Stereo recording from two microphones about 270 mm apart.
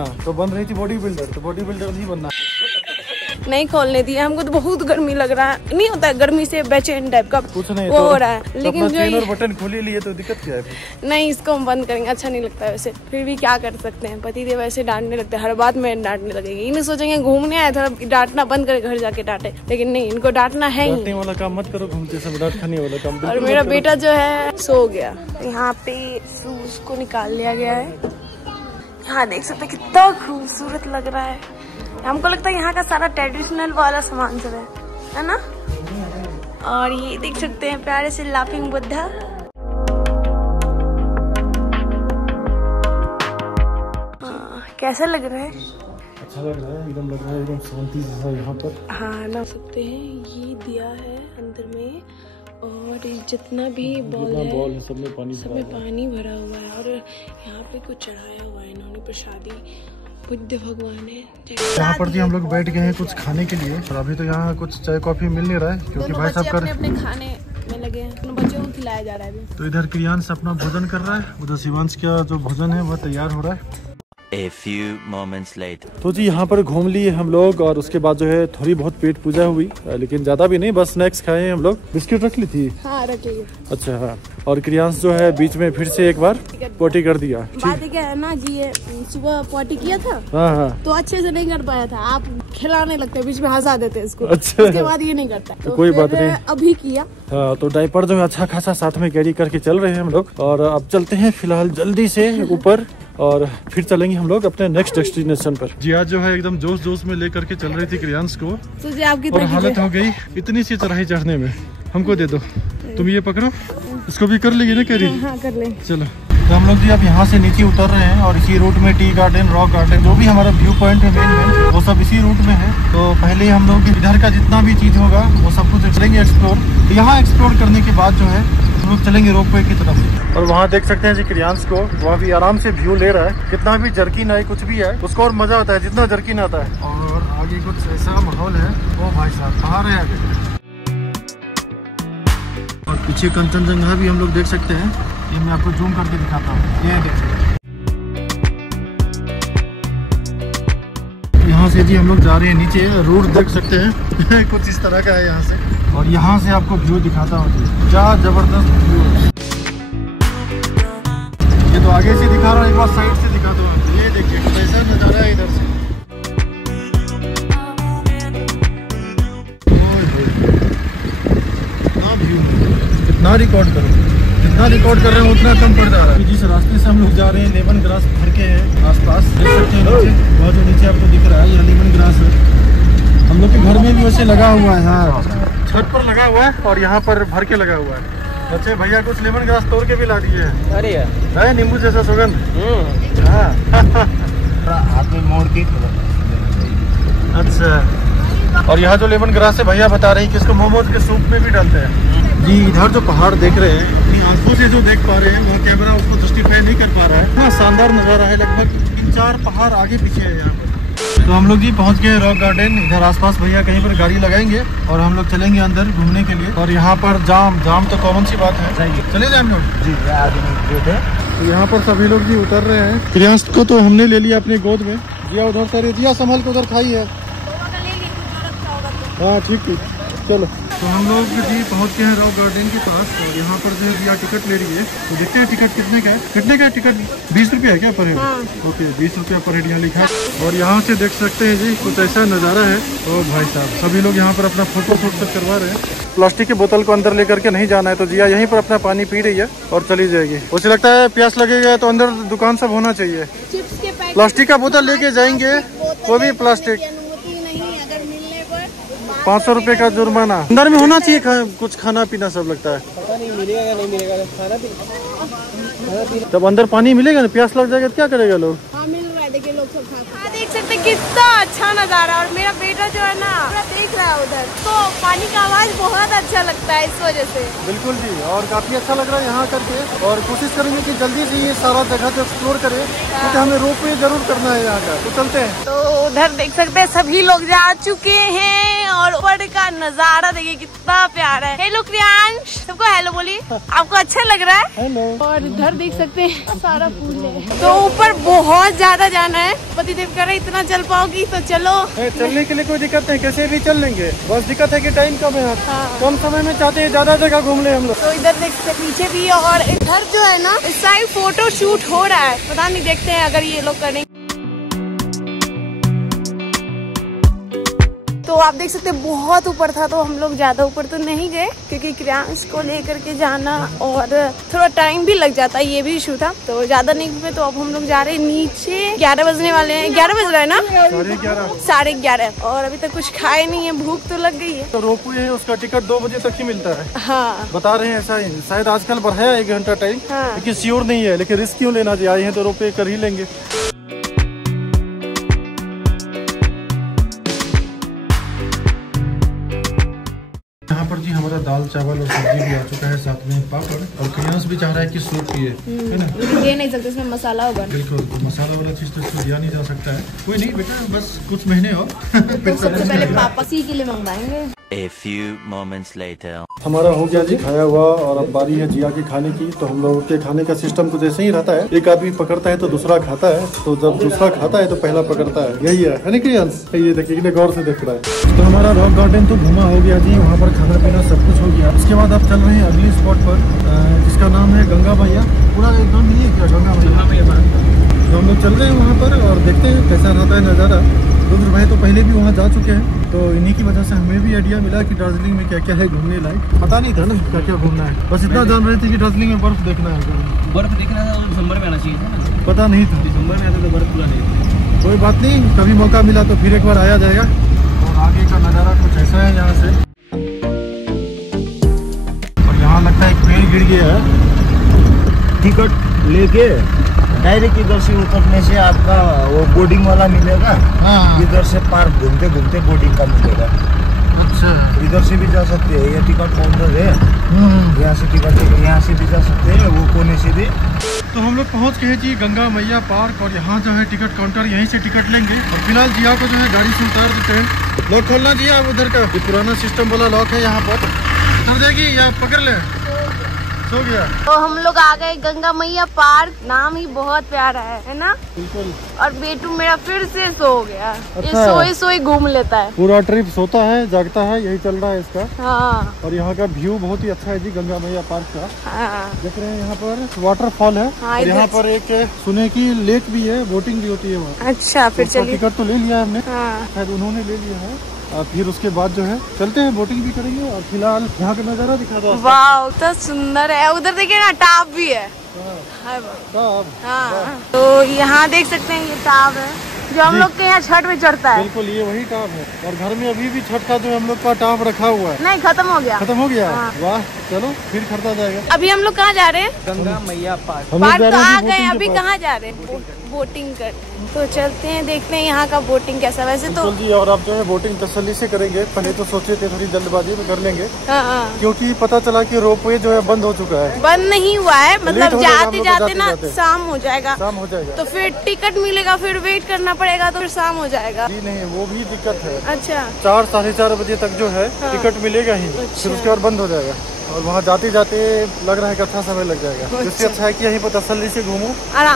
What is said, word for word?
तो बन रही थी बॉडी बिल्डर, तो बॉडी बिल्डर नहीं बनना, नहीं खोलने दिया हमको। तो बहुत गर्मी लग रहा है, नहीं होता है गर्मी से बेचैन टाइप का कुछ नहीं वो तो, हो रहा है। तो लेकिन जो और बटन खोली लिए तो दिक्कत क्या है? नहीं, इसको हम बंद करेंगे, अच्छा नहीं लगता है वैसे। फिर भी क्या कर सकते हैं, पतिदेव ऐसे डांटने लगते हैं, हर बात में डांटने लगेगी। इन्हें सोचेंगे घूमने आए थोड़ा डांटना बंद करे, घर जाके डांटे, लेकिन नहीं, इनको डांटना है ही। डांटने वाला काम मत करो, घूमते सब डांट खाने वाला काम। और मेरा बेटा जो है सो गया। यहाँ पे शूज को निकाल लिया गया है। यहाँ देख सकते कितना खूबसूरत लग रहा है। हमको लगता है यहाँ का सारा ट्रेडिशनल वाला सामान सब है, है ना। और ये देख सकते हैं प्यारे से लाफिंग बुद्धा। हाँ, कैसा लग रहा है? अच्छा लग रहा है, एकदम लग रहा है एकदम शांति जैसा यहाँ पर। हाँ ना, सकते हैं ये दिया है अंदर में, और जितना भी बॉल है, बॉल है सब में पानी सब में पानी भरा हुआ है। और यहाँ पे कुछ चढ़ाया हुआ है इन्होंने, प्रसादी बुद्ध भगवान है। यहाँ पर जी हम लोग बैठ गए हैं कुछ खाने के लिए, और अभी तो यहाँ कुछ चाय कॉफी मिल नहीं रहा है क्योंकि भाई साहब कर अपने खाने में लगे हैं, बच्चों को खिलाया जा रहा है अभी। तो इधर क्रियांश अपना भोजन कर रहा है, उधर शिवांश का जो भोजन है वह तैयार हो रहा है। A few moments later. तो जी यहाँ पर घूम लिए हम लोग, और उसके बाद जो है थोड़ी बहुत पेट पूजा हुई, लेकिन ज्यादा भी नहीं, बस स्नैक्स खाए हम लोग। बिस्किट रख ली थी? हाँ रख ली। अच्छा हाँ, और क्रियांश जो है बीच में फिर से एक बार पोटी कर दिया। बात क्या है ना जी, ये सुबह पोटी किया था, हाँ हाँ, तो अच्छे से नहीं कर पाया था, आप खिलाने लगते बीच में हंसा देते इसको। अच्छा, उसके बाद ये नहीं करता, तो कोई बात नहीं, अभी किया। हाँ, तो डायपर जो है अच्छा खासा साथ में कैरी करके चल रहे हैं हम लोग। और अब चलते हैं फिलहाल जल्दी से ऊपर, और फिर चलेंगे हम लोग अपने नेक्स्ट डेस्टिनेशन पर। जी आज जो है एकदम जोश जोश में लेकर के चल रही थी क्रियांश को, तो जी आपकी और हालत हो गई इतनी सी चढ़ाई चढ़ने में। हमको दे दो, तुम ये पकड़ो, इसको भी कर लेगी ना कैरी? हाँ कर ले। चलो, तो हम लोग जी अब यहाँ से नीचे उतर रहे हैं, और इसी रूट में टी गार्डन, रॉक गार्डन, जो भी हमारा व्यू पॉइंट है मेन मेन, वो सब इसी रूट में है। तो पहले हम लोग इधर का जितना भी चीज होगा वो सब कुछ करेंगे एक्सप्लोर। यहाँ एक्सप्लोर करने के बाद जो है हम लोग चलेंगे रोपवे की तरफ। और वहाँ देख सकते हैं जी क्रियांश को, वह भी आराम से व्यू ले रहा है। कितना भी जर्किन आए कुछ भी है उसको और मजा आता है जितना जर्किन आता है। और आगे कुछ ऐसा माहौल है, ओ भाई साहब कहाँ रहे आगे। और पीछे कंचनजंगा भी हम लोग देख सकते हैं, ये मैं आपको जूम करके दिखाता हूँ, ये देख सकते हैं। यहाँ से जी हम लोग जा रहे हैं नीचे, रोड देख सकते हैं कुछ इस तरह का है यहाँ से, और यहाँ से आपको व्यू दिखाता हूँ जी, क्या जबरदस्त व्यू है। ये तो आगे से दिखा रहा हूँ, एक बार साइड से दिखा दो, ये देखिए कैसा नजारा है इधर से। कितना व्यू, कितना रिकॉर्ड करो, जितना रिकॉर्ड कर रहे हैं उतना कम पड़ जा रहा है। जिस रास्ते से हम लोग जा रहे हैं लेमन ग्रास घर के आसपास देख सकते हैं नीचे, बहुत जो नीचे आपको दिख रहा है ये लेमन ग्रास है। हम लोग के घर में भी वैसे लगा हुआ है, हाँ छत पर लगा हुआ है और यहाँ पर भर के लगा हुआ है। बच्चे भैया कुछ लेमन ग्रास तोड़ के भी ला दिए हैं। अरे यार नींबू जैसा सुगंध, हाथ में मोड़ के। अच्छा, और यहाँ जो लेमन ग्रास है भैया बता रहे हैं कि इसको मोमोज के सूप में भी डालते हैं जी। इधर जो पहाड़ देख रहे हैं अपनी आंखों से जो देख पा रहे हैं, वो कैमरा उसको जस्टिफाई नहीं कर पा रहा है। हाँ शानदार नजारा है, लगभग तीन चार पहाड़ आगे पीछे है यहाँ पर। तो हम लोग जी पहुंच गए रॉक गार्डन। इधर आसपास भैया कहीं पर गाड़ी लगाएंगे और हम लोग चलेंगे अंदर घूमने के लिए। और यहाँ पर जाम जाम तो कॉमन सी बात है, चले जाए हम लोग जी। तो यहाँ पर सभी लोग जी उतर रहे हैं। क्रियांश को तो हमने ले लिया अपने गोद में, जिया उधर से जिया संभल के उधर खाई है। हाँ ठीक है, चलो। तो हम लोग जी पहुँच गए हैं रॉक गार्डन के पास, और यहाँ पर जो है जिया टिकट ले रही है। तो देखते हैं टिकट कितने का है। कितने का है टिकट? बीस रुपया है क्या पर हेड? हाँ। ओके, बीस रुपया पर हेड यहाँ लिखा है। और यहाँ से देख सकते हैं जी कुछ ऐसा नज़ारा है। ओ भाई साहब, सभी लोग यहाँ पर अपना फोटो शूट तक करवा रहे हैं। प्लास्टिक की बोतल को अंदर लेकर के नहीं जाना है, तो जिया यहीं पर अपना पानी पी रही है और चली जाएगी। उसे लगता है प्यास लगेगा तो अंदर दुकान सब होना चाहिए। प्लास्टिक का बोतल लेके जाएंगे, वो भी प्लास्टिक, पाँच सौ रुपए का जुर्माना। अंदर में होना चाहिए खा, कुछ खाना पीना सब लगता है। पता नहीं मिलेगा नहीं मिलेगा खाना पीना। जब अंदर पानी मिलेगा ना, प्यास लग जाएगा तो क्या करेगा लोग? हाँ मिल रहा है, देखिए लोग सब खा देख सकते कितना अच्छा नजारा। और मेरा बेटा जो है ना पूरा देख रहा है उधर, तो पानी का आवाज बहुत अच्छा लगता है इस वजह से। बिल्कुल जी, और काफी अच्छा लग रहा है यहाँ करके। और कोशिश करेंगे कि जल्दी से ये सारा जगह को एक्सप्लोर करें, क्योंकि हमें रोप वे जरूर करना है यहाँ का। तो चलते हैं। तो उधर देख सकते हैं सभी लोग जा चुके हैं और ऊपर का नजारा देखिए कितना प्यारा है। हेलो प्रियांश, सबको हेलो बोलिए। आपको अच्छा लग रहा है? हेलो। और इधर देख सकते हैं सारा फूल है। तो ऊपर बहुत ज्यादा जाना है, पतिदेव कह रहे इतना चल पाओगी तो चलो। चलने के लिए कोई दिक्कत नहीं, कैसे भी चल लेंगे, बस दिक्कत है कि टाइम कम है। हाँ। कम समय में चाहते हैं ज्यादा जगह घूम ले हम लोग। तो इधर देख सकते पीछे भी, और इधर जो है ना इस साइड फोटो शूट हो रहा है, पता नहीं देखते हैं अगर ये लोग करेंगे। तो आप देख सकते हैं बहुत ऊपर था, तो हम लोग ज्यादा ऊपर तो नहीं गए क्योंकि क्रियांश को लेकर के जाना और थोड़ा टाइम भी लग जाता है, ये भी इशू था, तो ज्यादा नहीं घूमे। तो अब हम लोग जा रहे हैं नीचे, ग्यारह बजने वाले हैं। ग्यारह बज रहा है ना, साढ़े ग्यारह साढ़े ग्यारह और अभी तक कुछ खाए नहीं है, भूख तो लग गई है। तो रोपवे है, उसका टिकट दो बजे तक ही मिलता है। हाँ बता रहे हैं ऐसा ही, शायद आजकल बढ़ाया एक घंटा टाइम। हाँ। लेकिन श्योर नहीं है, लेकिन रिस्क क्यों लेना, आए हैं तो रोपवे कर ही लेंगे। यहाँ पर जी हमारा दाल चावल और सब्जी भी आ चुका है, साथ में पापड़, और क्रियांश भी चाह रहा है कि सूप पिए, है ना? ये नहीं सकते, इसमें मसाला होगा। बिल्कुल, तो मसाला वाला चीज तो इसको दिया नहीं जा सकता है। कोई नहीं बेटा, बस कुछ महीने और तो सबसे पहले पापा सी के लिए मंगवाएंगे। A few moments later. हमारा हो गया जी खाया हुआ, और अब बारी है जिया के खाने की। तो हम लोग के खाने का सिस्टम कुछ ऐसे ही रहता है, एक आदमी पकड़ता है तो दूसरा खाता है, तो जब दूसरा खाता है तो पहला पकड़ता है, यही है, है ना क्रियांश? ये देखिए कितने गौर से देख रहा है। तो हमारा रॉक गार्डन तो घूमा हो गया जी, वहाँ पर खाना पीना सब कुछ हो गया। उसके बाद आप चल रहे हैं अगली स्पॉट पर, जिसका नाम है गंगा मैया। पूरा एकदम नहीं है क्या, गंगा मैया? तो हम लोग चल रहे हैं वहाँ पर और देखते हैं कैसा रहता है नज़ारा। रुद्र भाई तो पहले भी वहाँ जा चुके हैं, तो इन्हीं की वजह से हमें भी आइडिया मिला कि दार्जिलिंग में क्या क्या है घूमने लायक। पता नहीं था ना क्या क्या घूमना है, बस इतना जान रहे थे कि दार्जिलिंग में बर्फ देखना है। बर्फ देखना था, दिसंबर में आना चाहिए था ना, पता नहीं था दिसंबर में आता तो बर्फ पूरा नहीं। कोई बात नहीं, कभी मौका मिला तो फिर एक बार आया जाएगा। और आगे का नज़ारा कुछ ऐसा है यहाँ से, और यहाँ लगता है एक पेड़ गिर गया है। टिकट लेके डायरेक्ट इधर से उतरने से आपका वो बोर्डिंग वाला मिलेगा। हाँ। इधर से पार्क घूमते घूमते बोर्डिंग का मिलेगा। अच्छा, इधर से भी जा सकते हैं, ये टिकट काउंटर है, यहाँ से टिकट लेकर यहाँ से भी जा सकते हैं, वो कोने से भी। तो हम लोग पहुँच गए जी गंगा मैया पार्क, और यहाँ जो है टिकट काउंटर, यहीं से टिकट लेंगे। और फिलहाल जिया को जो है गाड़ी से उतार देते हैं। लॉक खोलना जिया, उधर का पुराना सिस्टम वाला लॉक है यहाँ पर, उतर जाएगी या पकड़ ले। हो गया। तो हम लोग आ गए गंगा मैया पार्क, नाम ही बहुत प्यारा है, है ना? बिल्कुल। और बेटू मेरा फिर से सो गया। अच्छा। ये सोई सोई घूम लेता है, पूरा ट्रिप सोता है जागता है, यही चल रहा है इसका। हाँ। और यहाँ का व्यू बहुत ही अच्छा है जी गंगा मैया पार्क का। हाँ। देख रहे हैं यहाँ पर वाटरफॉल है। हाँ, यहाँ पर एक सुने की लेक भी है, बोटिंग भी होती है वहाँ। अच्छा, फिर चलिए। टिकट तो ले लिया हमने, शायद उन्होंने ले लिया है, और फिर उसके बाद जो है चलते हैं, बोटिंग भी करेंगे। और फिलहाल यहाँ का नजारा दिखा दो। वाह, तो सुंदर है। उधर देखिए ना, टाप भी है। टाप। हाँ। तो यहाँ देख सकते हैं ये टाप है जो हम लोग के यहाँ छठ में चढ़ता है। बिल्कुल, ये वही टाप है। और घर में अभी भी छठ का जो हम लोग का टाप रखा हुआ है। नहीं, खत्म हो गया। खत्म हो गया। हाँ। वाह, चलो फिर खरीदा जाएगा। अभी हम लोग कहाँ जा रहे हैं? गंगा मैया पार्क। पार्क तो आ गए, अभी कहाँ जा रहे हैं? बोटिंग कर। तो चलते हैं, देखते हैं यहाँ का बोटिंग कैसा। वैसे तो जी, और आप जो है बोटिंग तसल्ली से करेंगे। पहले तो सोचे थे थोड़ी जल्दबाजी में कर लेंगे, क्योंकि पता चला कि रोपवे जो है बंद हो चुका है। बंद नहीं हुआ है, मतलब जाते जाते ना शाम हो जाएगा। शाम हो जाएगा तो फिर टिकट मिलेगा, फिर वेट करना पड़ेगा, तो फिर शाम हो जाएगा। जी नहीं, वो भी दिक्कत है। अच्छा, चार साढ़े चार बजे तक जो है टिकट मिलेगा ही, फिर उसके बाद बंद हो जाएगा। और वहाँ जाते जाते लग रहा है कि अच्छा समय लग जाएगा। इससे अच्छा है कि यहीं पर तसल्ली से घूमो।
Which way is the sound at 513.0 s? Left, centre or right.
Centre.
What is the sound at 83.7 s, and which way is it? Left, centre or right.
Speech, centre.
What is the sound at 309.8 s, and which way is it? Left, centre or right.
Speech, centre.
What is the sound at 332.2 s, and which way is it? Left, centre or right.
Speech, centre.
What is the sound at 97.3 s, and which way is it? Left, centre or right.
Speech, centre.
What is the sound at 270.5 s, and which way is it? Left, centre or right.
Speech, centre.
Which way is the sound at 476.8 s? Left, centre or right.
Centre.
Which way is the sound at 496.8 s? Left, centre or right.
Centre.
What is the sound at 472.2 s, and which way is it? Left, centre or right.
Speech, centre.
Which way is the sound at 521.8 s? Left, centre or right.
Centre.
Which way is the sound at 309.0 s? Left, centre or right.
Centre.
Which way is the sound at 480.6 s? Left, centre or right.
Centre.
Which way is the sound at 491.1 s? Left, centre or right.
Centre.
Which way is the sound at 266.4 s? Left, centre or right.
Centre.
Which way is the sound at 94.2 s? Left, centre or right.
Centre.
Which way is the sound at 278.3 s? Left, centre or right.
Centre.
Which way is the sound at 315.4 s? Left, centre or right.
Centre.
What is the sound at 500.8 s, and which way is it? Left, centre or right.
Speech, centre.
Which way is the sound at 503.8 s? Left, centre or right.
Centre.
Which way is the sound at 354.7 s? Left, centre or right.
Centre.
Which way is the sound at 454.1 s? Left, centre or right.
Centre.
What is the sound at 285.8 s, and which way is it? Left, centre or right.
Speech, centre.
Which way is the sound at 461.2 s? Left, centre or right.
Left.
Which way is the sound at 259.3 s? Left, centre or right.
Centre.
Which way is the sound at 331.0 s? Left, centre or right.
Centre.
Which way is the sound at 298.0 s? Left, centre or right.
Centre.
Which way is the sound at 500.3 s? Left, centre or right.
Centre.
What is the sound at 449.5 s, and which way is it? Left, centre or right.
Speech, centre.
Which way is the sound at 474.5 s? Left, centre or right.
Centre.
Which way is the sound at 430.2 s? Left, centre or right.
Centre.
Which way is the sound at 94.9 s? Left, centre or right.
Centre.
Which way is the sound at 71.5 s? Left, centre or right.
Centre.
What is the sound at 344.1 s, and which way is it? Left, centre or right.
Music, centre.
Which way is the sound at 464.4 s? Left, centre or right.
Centre.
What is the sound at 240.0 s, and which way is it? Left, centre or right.
Speech, centre.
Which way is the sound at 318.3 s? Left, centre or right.
Centre.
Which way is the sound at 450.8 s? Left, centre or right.
Centre.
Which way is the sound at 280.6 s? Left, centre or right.
Centre.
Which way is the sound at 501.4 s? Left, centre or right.
Centre.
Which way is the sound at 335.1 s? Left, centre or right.
Centre.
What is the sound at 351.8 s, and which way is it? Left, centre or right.
Speech, centre.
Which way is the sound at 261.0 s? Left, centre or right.
Centre.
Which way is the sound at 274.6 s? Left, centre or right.
Centre.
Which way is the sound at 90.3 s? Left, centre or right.
Centre.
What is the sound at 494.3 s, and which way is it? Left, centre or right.
Speech, centre.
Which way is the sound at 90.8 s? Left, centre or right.
Right.